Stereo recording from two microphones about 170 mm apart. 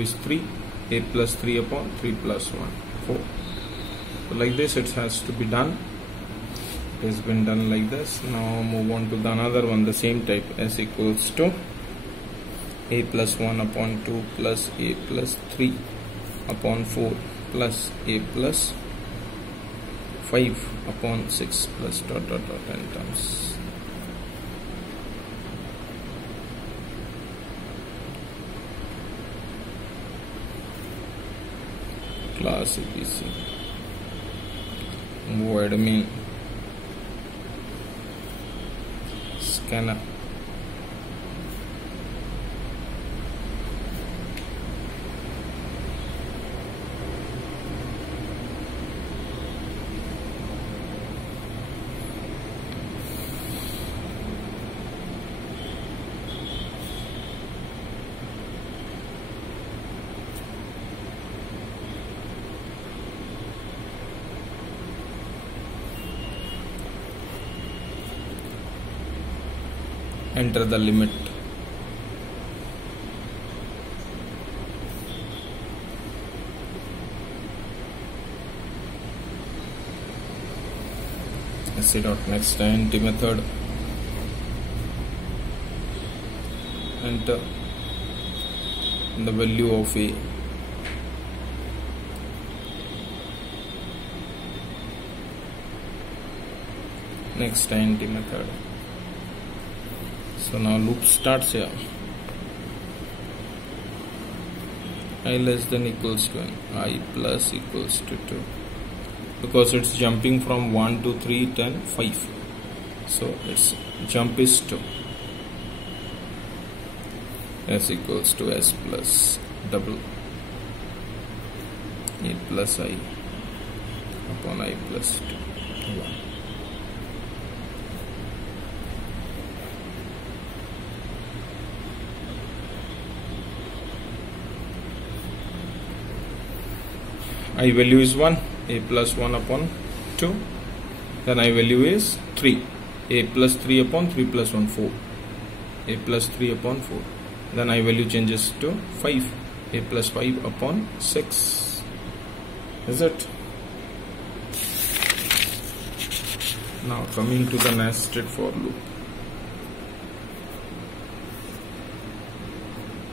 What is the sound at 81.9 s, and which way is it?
Speech, 10° left (ahead or behind).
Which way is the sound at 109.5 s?
15° left (ahead or behind).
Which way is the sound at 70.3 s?
20° left (ahead or behind).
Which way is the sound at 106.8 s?
10° left (ahead or behind).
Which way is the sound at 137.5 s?
10° left (ahead or behind).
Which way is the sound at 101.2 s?
20° left (ahead or behind).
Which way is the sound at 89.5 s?
20° left (ahead or behind).